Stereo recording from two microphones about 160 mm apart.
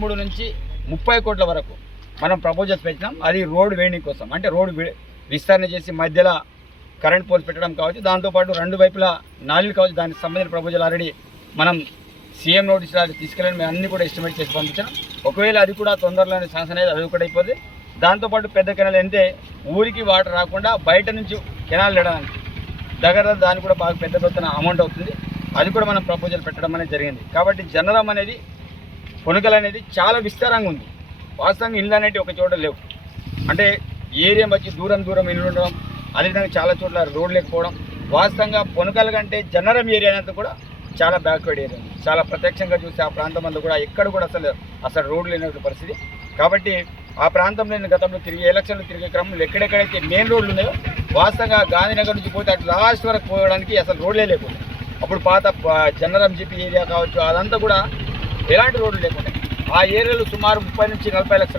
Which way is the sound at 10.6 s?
Centre (ahead or behind).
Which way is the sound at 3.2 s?
30° left (ahead or behind).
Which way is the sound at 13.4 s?
25° left (ahead or behind).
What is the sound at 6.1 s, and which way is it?
Speech, centre (ahead or behind).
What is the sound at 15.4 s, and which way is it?
Speech, centre (ahead or behind).